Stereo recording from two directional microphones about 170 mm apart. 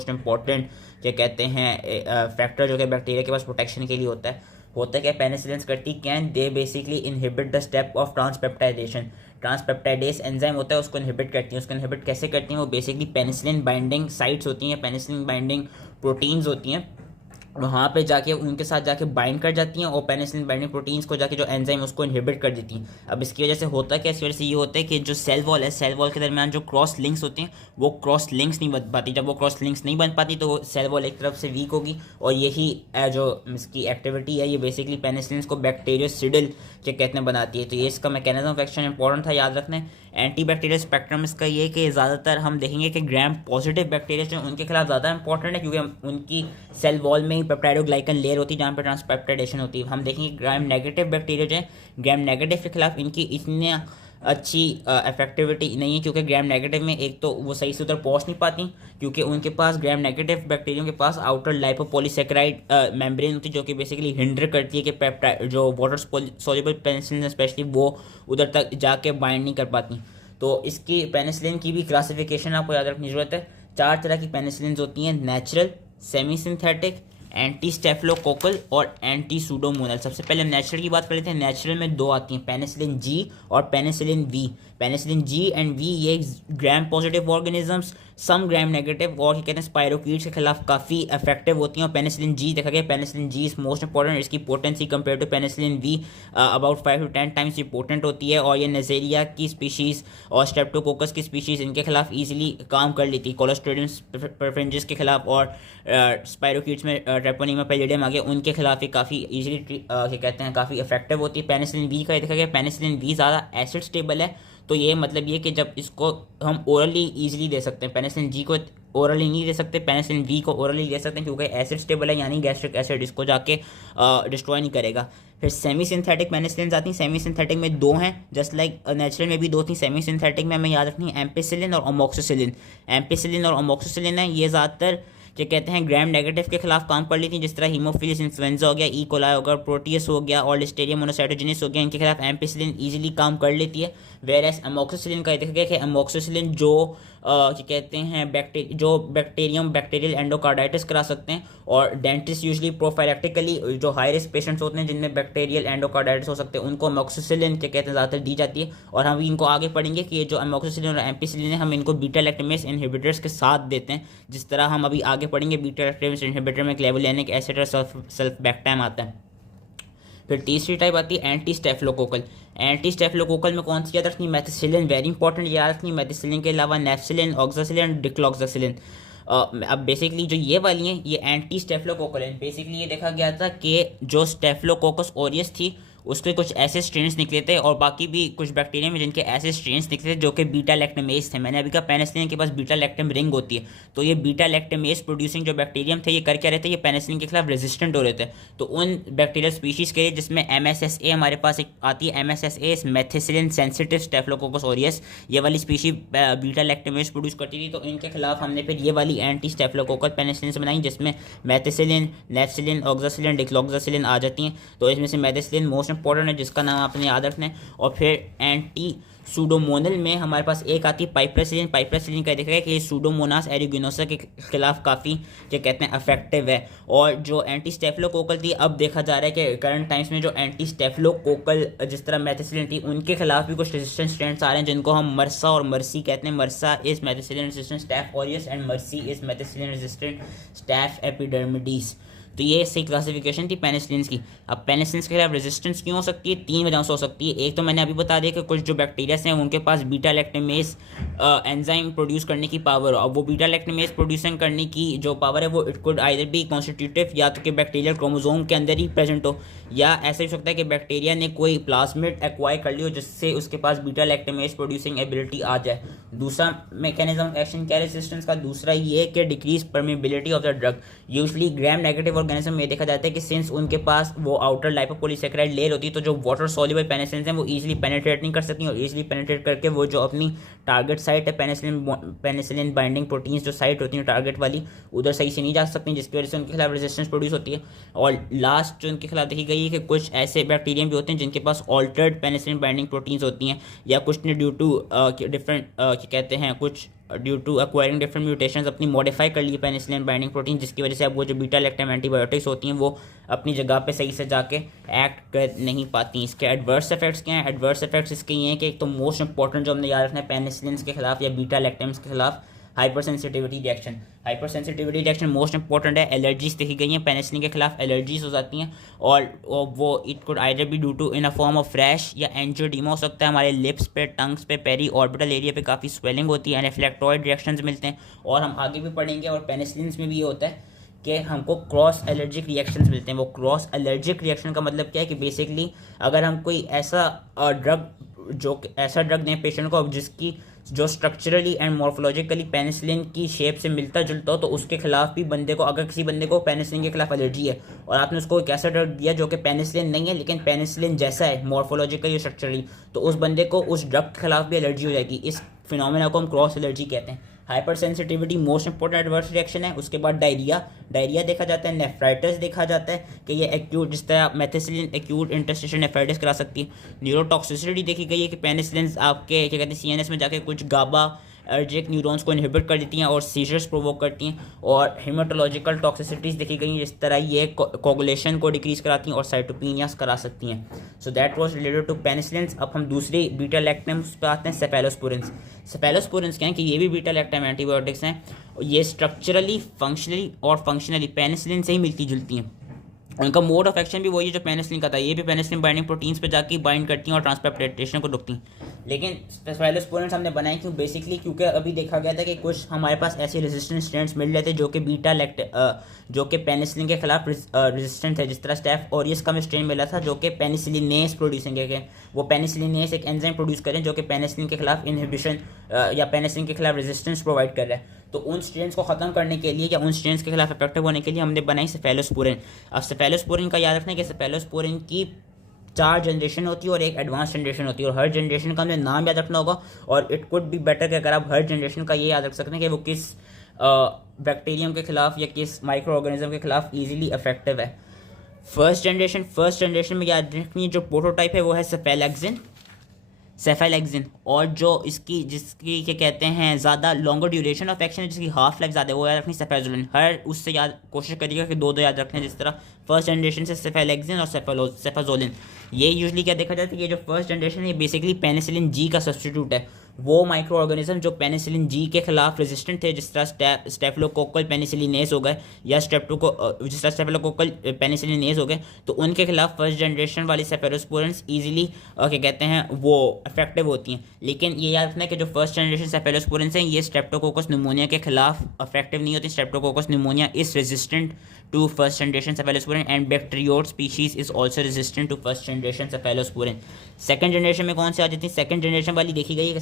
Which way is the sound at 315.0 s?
35° left (ahead or behind).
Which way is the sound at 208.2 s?
20° left (ahead or behind).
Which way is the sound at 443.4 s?
50° left (ahead or behind).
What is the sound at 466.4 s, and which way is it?
A man's voice, 40° left (ahead or behind).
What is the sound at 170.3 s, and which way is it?
A man's voice, 25° left (ahead or behind).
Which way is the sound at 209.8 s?
30° left (ahead or behind).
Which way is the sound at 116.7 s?
30° left (ahead or behind).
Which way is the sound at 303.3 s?
10° left (ahead or behind).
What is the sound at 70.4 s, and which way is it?
A woman's voice, 20° left (ahead or behind).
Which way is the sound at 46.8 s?
10° left (ahead or behind).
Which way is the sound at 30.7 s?
30° left (ahead or behind).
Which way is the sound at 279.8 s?
20° left (ahead or behind).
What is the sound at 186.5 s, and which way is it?
Speech, 40° left (ahead or behind).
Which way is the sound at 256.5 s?
35° left (ahead or behind).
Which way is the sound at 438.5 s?
35° left (ahead or behind).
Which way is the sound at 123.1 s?
35° left (ahead or behind).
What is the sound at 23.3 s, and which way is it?
Speech, 20° left (ahead or behind).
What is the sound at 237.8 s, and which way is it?
Speech, 15° left (ahead or behind).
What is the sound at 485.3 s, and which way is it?
A man's voice, 25° left (ahead or behind).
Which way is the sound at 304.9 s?
30° left (ahead or behind).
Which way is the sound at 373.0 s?
40° left (ahead or behind).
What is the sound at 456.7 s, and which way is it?
Speech, 90° left.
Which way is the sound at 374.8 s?
15° left (ahead or behind).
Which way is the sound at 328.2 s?
30° left (ahead or behind).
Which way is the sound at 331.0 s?
15° left (ahead or behind).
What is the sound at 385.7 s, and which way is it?
Speech, 25° left (ahead or behind).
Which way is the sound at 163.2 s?
35° left (ahead or behind).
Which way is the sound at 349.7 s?
20° left (ahead or behind).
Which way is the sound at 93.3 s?
20° left (ahead or behind).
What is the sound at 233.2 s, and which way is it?
Speech, 10° left (ahead or behind).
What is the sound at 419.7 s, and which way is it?
Speech, 25° left (ahead or behind).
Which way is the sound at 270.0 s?
5° left (ahead or behind).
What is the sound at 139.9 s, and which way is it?
Speech, 45° left (ahead or behind).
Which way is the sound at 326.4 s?
50° left (ahead or behind).